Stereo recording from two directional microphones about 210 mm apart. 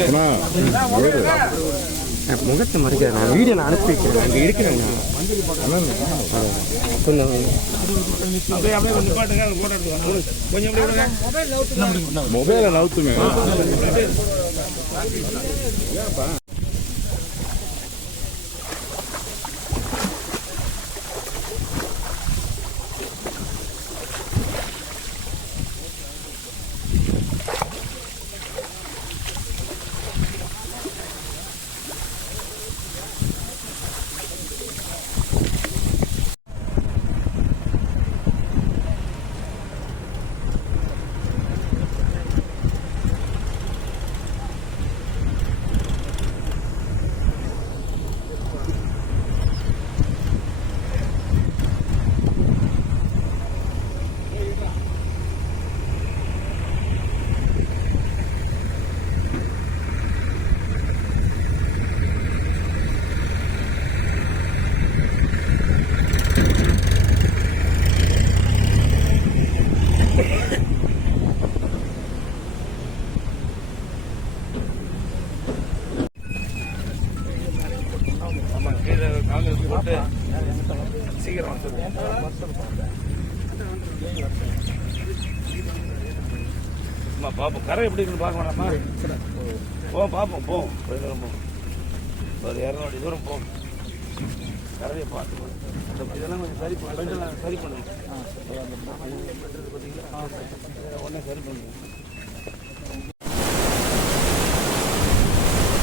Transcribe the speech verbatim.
முகத்தை மறைக்கிறேன் நான் வீடியோ நான் அனுப்பி வைக்கிறேன் அங்கே இருக்கிறேங்க மொபைலை நவுத்துங்க சீக்கிரம் பார்ப்போம் கரை எப்படி இருக்குன்னு பார்க்க வேணாமா போவோம் பார்ப்போம் போவோம் கொஞ்ச நேரம் போவோம் ஒரு இரநூறு தூரம் போகும் கரையை பார்த்து இதெல்லாம் கொஞ்சம் சரி பண்ண சரி பண்ணுங்க பார்த்தீங்களா உடனே சரி பண்ணுங்க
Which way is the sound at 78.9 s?
Centre (ahead or behind).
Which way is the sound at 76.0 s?
20° left (ahead or behind).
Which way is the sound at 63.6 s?
55° left (ahead or behind).